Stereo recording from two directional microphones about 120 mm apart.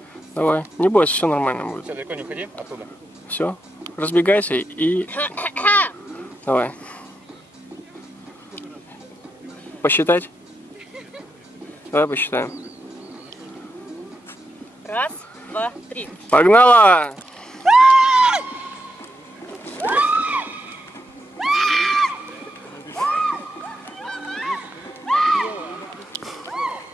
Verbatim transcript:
Давай, не бойся, все нормально будет. Все, далеко не уходи оттуда. Все, разбегайся и... Давай. Посчитать? Давай посчитаем. Раз, два, три. Погнала!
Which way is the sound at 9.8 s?
15° left (ahead or behind).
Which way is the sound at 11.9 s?
20° left (ahead or behind).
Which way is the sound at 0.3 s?
15° left (ahead or behind).